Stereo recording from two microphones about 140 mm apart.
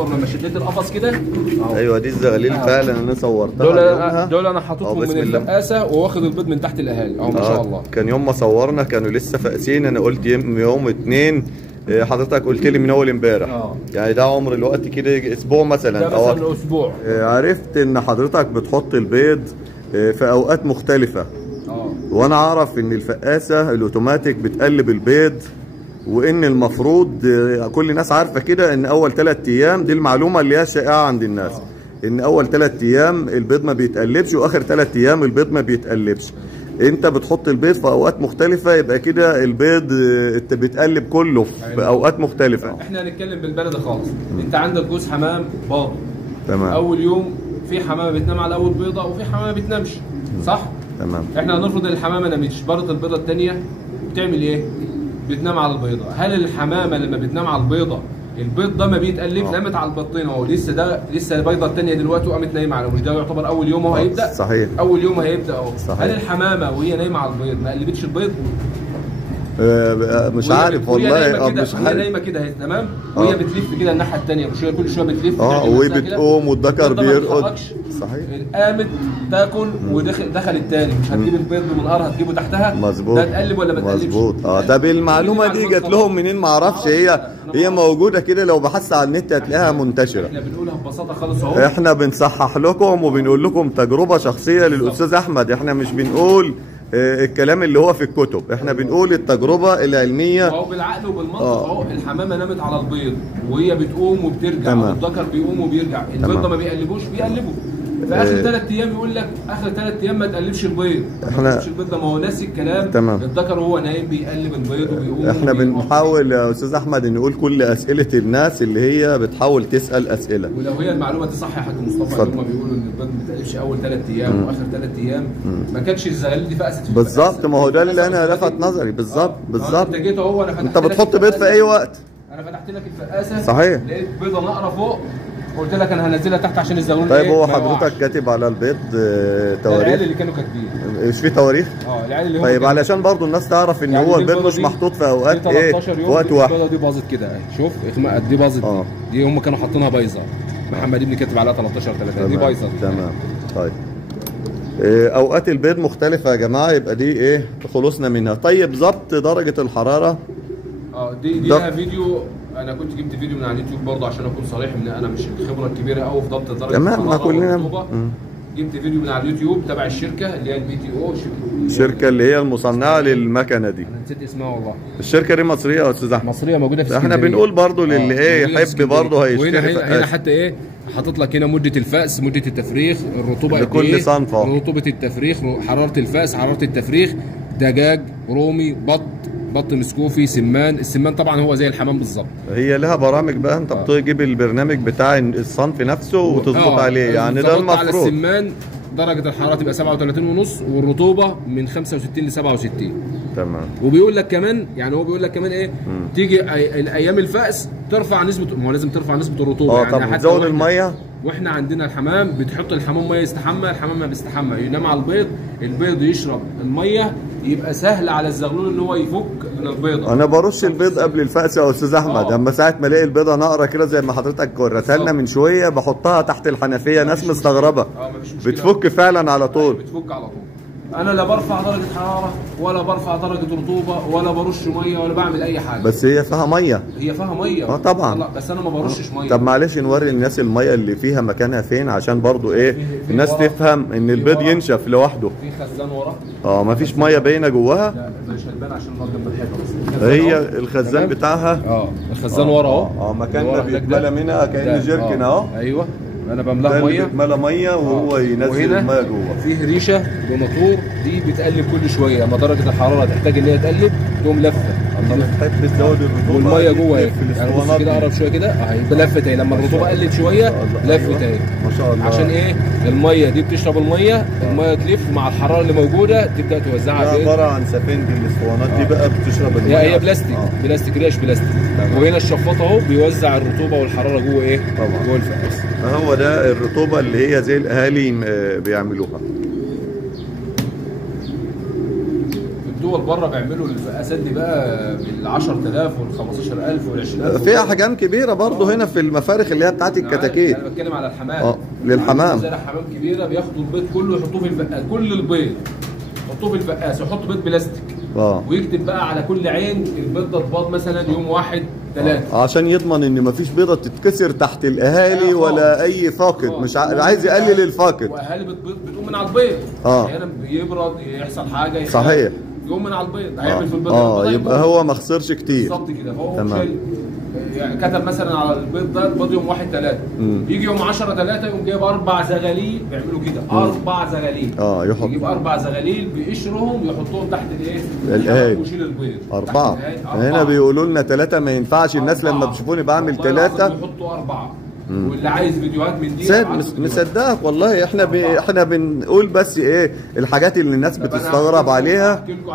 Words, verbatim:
لما شديت القفص كده ايوه دي الزغاليل آه. فعلا انا صورتها دول انا دول انا حاططهم من الفقاسه وواخد البيض من تحت الاهالي اهو ما شاء آه. الله. كان يوم ما صورنا كانوا لسه فاقسين، انا قلت يوم اتنين، حضرتك قلت لي من اول امبارح اه يعني ده عمر الوقت كده اسبوع مثلا او مثلا اسبوع. عرفت ان حضرتك بتحط البيض في اوقات مختلفه اه وانا اعرف ان الفقاسه الاوتوماتيك بتقلب البيض، وان المفروض كل الناس عارفه كده ان اول ثلاث ايام دي المعلومه اللي هي شائعه عند الناس آه. ان اول ثلاث ايام البيض ما بيتقلبش واخر ثلاث ايام البيض ما بيتقلبش. انت بتحط البيض في اوقات مختلفه يبقى كده البيض انت بتقلب كله في اوقات مختلفه. احنا هنتكلم بالبلدي خالص. انت عندك جوز حمام باض تمام، اول يوم في حمامه بتنام على اول بيضه وفي حمامه ما بتنامش صح تمام. احنا هنفرض الحمامه نامتش، برضه البيضه الثانيه بتعمل ايه؟ بتنام على البيضه. هل الحمامه لما بتنام على البيضه البيض ده ما بيتقلبش؟ نامت على البطين اهو لسه، ده لسه البيضه الثانيه دلوقتي وقامت نايمه على، مش ده يعتبر اول يوم اهو هيبدا؟ صحيح اول يوم هيبدا اهو. هل الحمامه وهي نايمه على البيض ما قلبتش البيض؟ أه مش عارف والله. اه مش عارف. هي نايمه كده اهي تمام وهي بتلف كده الناحيه الثانيه، مش هي كل شويه بتلف اه وهي بتقوم والذكر بيرقد. صحيح. قامت تاكل ودخل دخل الثاني، مش هتجيب البيض بمنقارها هتجيبه تحتها؟ مظبوط. ده تقلب ولا ما تقلبش؟ مظبوط. اه طب المعلومه دي جات لهم منين ما اعرفش، هي هي موجوده كده لو بحثت على النت هتلاقيها منتشره. احنا بنقولها ببساطه خالص اهو، احنا بنصحح لكم وبنقول لكم تجربه شخصيه للاستاذ احمد، احنا مش بنقول الكلام اللي هو في الكتب، احنا بنقول التجربه العلميه اهو بالعقل وبالمنطق اهو. الحمامه نامت على البيض وهي بتقوم وبترجع والذكر بيقوم وبيرجع، البيض ده ما بيقلبوش؟ بيقلبوا في اخر ثلاث ايام يقول لك اخر ثلاث ايام ما تقلبش البيض، ما تقلبش البيض ده، ما هو ناسي الكلام تمام. الذكر وهو نايم بيقلب البيض وبيقوم. احنا بنحاول يا استاذ احمد نقول كل اسئله الناس اللي هي بتحاول تسال اسئله، ولو هي المعلومه دي صح يا حاج مصطفى اللي هم بيقولوا ان البيض ما بيتقلبش اول ثلاث ايام واخر ثلاث ايام ما كانتش الزغاليل دي فقست بالظبط. ما هو ده اللي انا لفت نظري بالظبط بالظبط. انت جيت اهو انا فتحت انت بتحط بيض في اي وقت، انا فتحت لك الفقاسه صحيح لقيت بيضه نقره فوق قلت لك انا هنزلها تحت عشان الزغلول. طيب هو حضرتك كاتب على البيض تواريخ؟ العيال اللي كانوا كاتبين مش في تواريخ؟ اه العيال اللي هو طيب علشان برضو الناس تعرف ان يعني هو البيض مش محطوط في اوقات ايه في وقت واحد. البيضه دي باظت كده اهي، شوف اخماء دي باظت آه. دي هم كانوا حاطينها بايظه، محمد ابني كاتب عليها تلتاشر تلاتة دي بايظه تمام. طيب إيه اوقات البيض مختلفه يا جماعه، يبقى دي ايه خلصنا منها. طيب ضبط درجه الحراره اه دي دي لها فيديو، انا كنت جبت فيديو من على اليوتيوب برضه عشان اكون صريح ان انا مش الخبره الكبيره قوي في ضبط درجه الحراره والرطوبه. جبت فيديو من على اليوتيوب تبع الشركه اللي هي البي تي او، الشركه اللي هي المصنعه للمكنه دي، انا نسيت اسمها والله. الشركه دي مصريه يا استاذ احمد؟ مصريه موجوده في اسكندريه. احنا بنقول برضه للي ايه يحب برضه هيشتري. وهنا هنا حتى ايه حاطط لك هنا مده الفأس، مده التفريخ، الرطوبه لكل صنفه، رطوبه التفريخ، حراره الفأس، حراره التفريخ، دجاج، رومي، بط، بط مسكوفي، سمان. السمان طبعا هو زي الحمام بالظبط. هي لها برامج بقى، انت بتجيب البرنامج بتاع الصنف نفسه وتظبط آه. عليه، يعني ده المفروض. على السمان درجه الحراره تبقى سبعة وثلاثين ونص والرطوبه من خمسة وستين ل سبعة وستين. تمام. وبيقول لك كمان، يعني هو بيقول لك كمان ايه؟ مم. تيجي ايام الفأس ترفع نسبه، ما هو لازم ترفع نسبه الرطوبه. اه يعني طب تزود الميه. واحنا عندنا الحمام بتحط الحمام ميه يستحمى، الحمام ما بيستحمى، ينام على البيض، البيض يشرب الميه، يبقى سهل على الزغلول ان هو يفك من البيضه. انا برش البيض قبل الفأس يا استاذ احمد، اما ساعه ما الاقي البيضه نقره كده زي ما حضرتك وريتها لنا من شويه بحطها تحت الحنفيه، ناس مستغربه. اه مفيش مشكله، بتفك فعلا على طول. بتفك على طول. انا لا برفع درجه حراره ولا برفع درجه رطوبه ولا برش ميه ولا بعمل اي حاجه. بس هي فيها ميه. هي فيها ميه اه طبعا، بس انا ما برشش ميه. طب معلش نوري الناس الميه اللي فيها مكانها فين عشان برضو ايه الناس تفهم ان البيض ينشف لوحده. في خزان ورا اه ما فيش ميه باينه جواها. لا مش هتبان عشان نقعد جنب الحيطه بس. هي الخزان بتاعها اه الخزان ورا اهو. اه مكاننا بيتملى منها كأن جيركن اهو. ايوه انا بملاها ميه، بتملى ميه وهو ينزل الميه جوه. فيه ريشه بموتور دي بتقلب كل شويه، اما درجه الحراره تحتاج ان هي تقلب تقوم لفه. اما بتحب تزود الرطوبه والميه جوه اهي، يعني بص كده اقرب شويه كده اهي لفت اهي، لما الرطوبه قلت شويه لفت اهي. ما شاء الله. عشان ايه؟ الميه دي بتشرب الميه، الميه تلف مع الحراره اللي موجوده تبدا توزعها. دي عباره عن سفنج، الاسطوانات دي بقى بتشرب الميه. هي بلاستيك آه. بلاستيك ريش بلاستيك. وهنا الشفاط اهو بيوزع الرطوبه والحراره جوه ايه؟ طبعا جوه الفأس. فهو ده الرطوبه اللي هي زي الاهالي بيعملوها. الدول بره بيعملوا الفأسات دي بقى بال عشرة آلاف وال خمستاشر ألف وال عشرين ألف. في احجام كبيره برضه آه. هنا في المفارخ اللي هي بتاعت الكتاكيت. انا بتكلم على الحمام. اه للحمام. زي حمام كبيره بياخدوا البيض كله يحطوه في الفأس، كل البيض يحطوه في الفأس، يحطوا بيض بلاستيك. اه ويكتب بقى على كل عين البيض ده اتباض مثلا يوم واحد ثلاثة، عشان يضمن ان مفيش بيضه تتكسر تحت الاهالي آه ولا اي فاقد. آه. مش عايز يقلل الفاقد. واهالي بتقوم من على البيض اه احيانا بيبرد يحصل حاجه صحيح يقوم من على البيض هيعمل آه. في البيض اه يبقى هو ما خسرش كتير بالظبط كده. فهو شايل يعني كتب مثلا على البيض ده البيض يوم واحد ثلاثة، يجي يوم عشرة ثلاثة يقوم جايب اربع زغاليل، بيعملوا كده اربع زغاليل اه يحط يجيب اربع زغاليل بقشرهم يحطهم تحت الايه؟ الاهالي ويشيل البيض. اربعه هنا بيقولوا لنا ثلاثه ما ينفعش. الناس لما بيشوفوني بعمل ثلاثه بيحطوا اربعه. مم. واللي عايز فيديوهات من دي مصدقك والله. احنا بي احنا بنقول بس ايه الحاجات اللي الناس بتستغرب عليها.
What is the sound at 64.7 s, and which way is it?
A man's voice, 10° left (ahead or behind).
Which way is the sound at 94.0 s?
15° left (ahead or behind).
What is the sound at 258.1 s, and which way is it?
A man's voice, 25° right (ahead or behind).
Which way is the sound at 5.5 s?
45° right (ahead or behind).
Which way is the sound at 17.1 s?
20° left (ahead or behind).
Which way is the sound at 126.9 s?
25° left (ahead or behind).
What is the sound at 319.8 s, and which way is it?
Speech, 30° left (ahead or behind).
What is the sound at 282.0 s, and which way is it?
Speech, 35° left (ahead or behind).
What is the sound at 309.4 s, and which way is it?
A man's voice, 20° left (ahead or behind).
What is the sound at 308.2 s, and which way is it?
Speech, 30° left (ahead or behind).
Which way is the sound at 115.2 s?
25° left (ahead or behind).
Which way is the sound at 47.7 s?
10° left (ahead or behind).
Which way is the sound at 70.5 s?
30° left (ahead or behind).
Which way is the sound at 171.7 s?
20° left (ahead or behind).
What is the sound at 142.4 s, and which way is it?
Speech, 20° left (ahead or behind).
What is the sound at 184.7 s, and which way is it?
Speech, 90° left.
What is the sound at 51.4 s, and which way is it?
A man's voice, 10° left (ahead or behind).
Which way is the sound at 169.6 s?
10° left (ahead or behind).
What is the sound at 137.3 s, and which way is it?
A man's voice, 20° left (ahead or behind).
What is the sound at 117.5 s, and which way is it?
Speech, 30° left (ahead or behind).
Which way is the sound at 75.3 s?
25° left (ahead or behind).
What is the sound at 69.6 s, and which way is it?
Speech, 30° left (ahead or behind).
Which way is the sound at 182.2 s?
90° left.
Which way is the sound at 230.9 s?
20° left (ahead or behind).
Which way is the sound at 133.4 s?
20° left (ahead or behind).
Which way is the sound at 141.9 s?
55° left (ahead or behind).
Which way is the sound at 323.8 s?
30° left (ahead or behind).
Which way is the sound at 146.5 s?
90° left.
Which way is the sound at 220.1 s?
20° left (ahead or behind).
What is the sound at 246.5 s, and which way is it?
A man's voice, 15° left (ahead or behind).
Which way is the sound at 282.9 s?
55° left (ahead or behind).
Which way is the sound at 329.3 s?
15° left (ahead or behind).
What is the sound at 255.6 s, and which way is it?
A man's voice, centre (ahead or behind).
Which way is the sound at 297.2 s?
30° left (ahead or behind).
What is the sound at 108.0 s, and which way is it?
A man's voice, 15° left (ahead or behind).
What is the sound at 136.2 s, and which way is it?
Speech, 35° left (ahead or behind).